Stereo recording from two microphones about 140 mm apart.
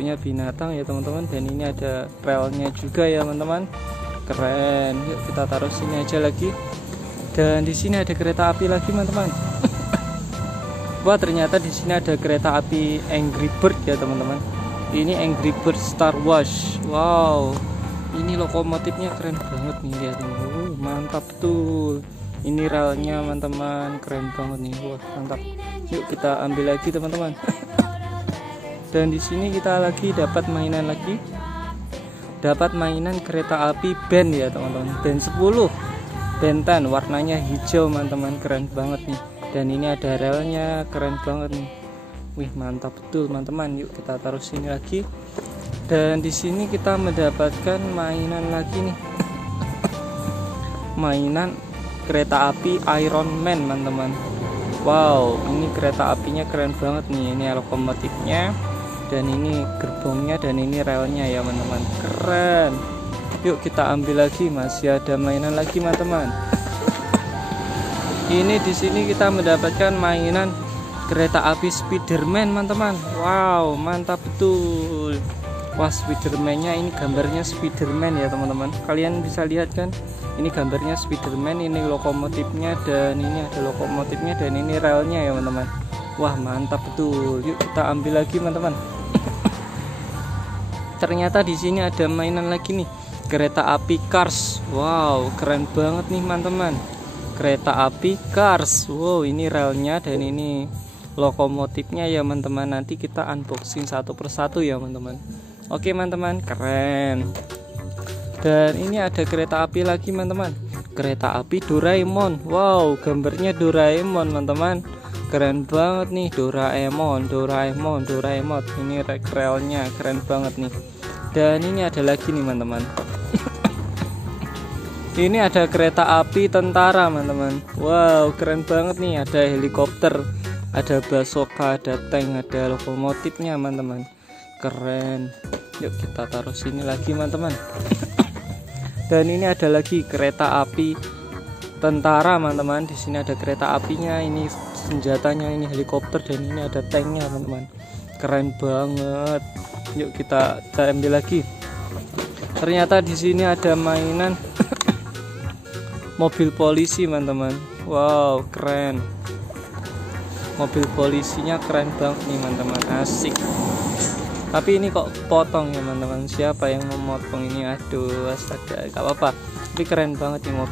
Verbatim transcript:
Ini binatang ya teman-teman, dan ini ada pelnya juga ya teman-teman. Keren. Yuk kita taruh sini aja lagi. Dan di sini ada kereta api lagi teman-teman. Wah, ternyata di sini ada kereta api Angry Bird ya teman-teman. Ini Angry Bird Star Wars. Wow. Ini lokomotifnya keren banget nih, lihat nih. Uh, mantap betul. Ini relnya teman-teman, keren banget nih. Wah, mantap. Yuk kita ambil lagi teman-teman. Dan di sini kita lagi dapat mainan lagi. Dapat mainan kereta api band ya teman-teman. Band sepuluh. Benten warnanya hijau teman-teman, keren banget nih. Dan ini ada relnya, keren banget nih. Wih, mantap betul teman-teman. Yuk kita taruh sini lagi. Dan di sini kita mendapatkan mainan lagi nih. Mainan kereta api Iron Man teman-teman. Wow, ini kereta apinya keren banget nih. Ini lokomotifnya, dan ini gerbongnya, dan ini relnya ya teman-teman, keren. Yuk kita ambil lagi, masih ada mainan lagi teman-teman. Ini di sini kita mendapatkan mainan kereta api Spiderman teman-teman. Wow, mantap betul. Wah, Spiderman-nya ini gambarnya Spiderman ya teman-teman. Kalian bisa lihat kan? Ini gambarnya Spiderman, ini lokomotifnya, dan ini ada lokomotifnya, dan ini relnya ya teman-teman. Wah, mantap betul. Yuk kita ambil lagi teman-teman. Ternyata di sini ada mainan lagi nih, kereta api Cars. Wow, keren banget nih teman-teman. Kereta api Cars. Wow, ini relnya, dan ini lokomotifnya ya teman-teman. Nanti kita unboxing satu persatu ya teman-teman. Oke teman-teman, keren. Dan ini ada kereta api lagi teman-teman, kereta api Doraemon. Wow, gambarnya Doraemon teman-teman, keren banget nih. Doraemon, Doraemon, Doraemon. Ini relnya keren banget nih. Dan ini ada lagi nih teman-teman. Ini ada kereta api tentara teman-teman. Wow, keren banget nih. Ada helikopter, ada bazooka, ada tank, ada lokomotifnya teman-teman, keren. Yuk kita taruh sini lagi teman-teman. Dan ini ada lagi kereta api tentara teman-teman. Di sini ada kereta apinya, ini senjatanya, ini helikopter, dan ini ada tanknya teman-teman, keren banget. Yuk kita, kita ambil lagi. Ternyata di sini ada mainan mobil polisi teman-teman. Wow, keren. Mobil polisinya keren banget nih teman-teman, asik. Tapi ini kok potong ya teman-teman, siapa yang memotong ini? Aduh, astaga, gak apa-apa, tapi keren banget nih mobil.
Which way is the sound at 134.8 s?
20° right (ahead or behind).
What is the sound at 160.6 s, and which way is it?
Speech, centre (ahead or behind).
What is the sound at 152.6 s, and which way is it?
Speech, 5° right (ahead or behind).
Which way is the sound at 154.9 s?
10° right (ahead or behind).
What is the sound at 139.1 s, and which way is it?
Speech, 20° right (ahead or behind).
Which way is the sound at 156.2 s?
5° right (ahead or behind).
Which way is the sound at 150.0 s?
Centre (ahead or behind).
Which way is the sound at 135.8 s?
Centre (ahead or behind).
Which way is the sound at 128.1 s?
5° left (ahead or behind).